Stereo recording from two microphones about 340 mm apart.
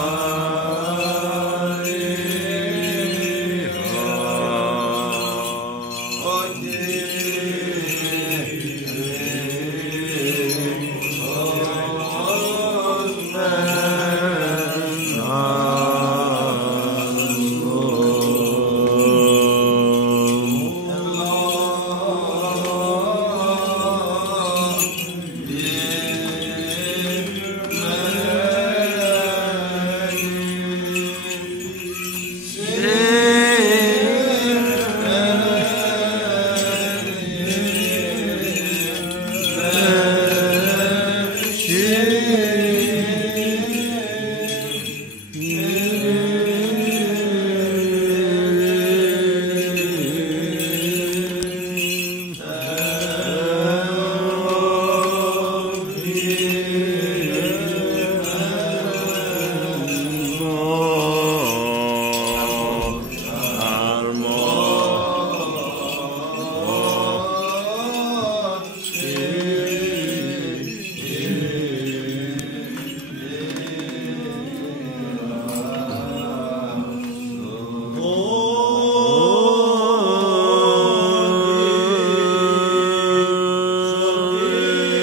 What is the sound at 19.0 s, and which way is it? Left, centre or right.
Music, right.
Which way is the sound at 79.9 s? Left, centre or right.
Centre.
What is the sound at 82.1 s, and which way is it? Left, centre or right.
Chant, centre.